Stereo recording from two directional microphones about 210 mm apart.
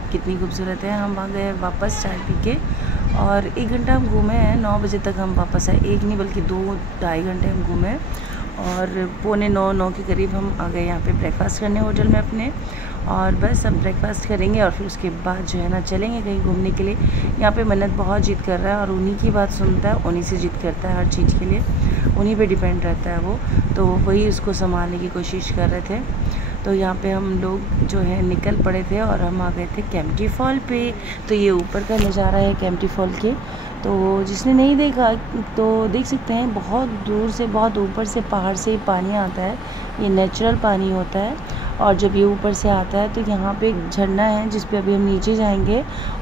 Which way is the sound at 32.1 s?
20° right (ahead or behind).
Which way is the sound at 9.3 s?
5° left (ahead or behind).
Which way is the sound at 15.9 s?
10° right (ahead or behind).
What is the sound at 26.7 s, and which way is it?
Speech, 5° right (ahead or behind).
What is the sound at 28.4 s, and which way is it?
Speech, 10° right (ahead or behind).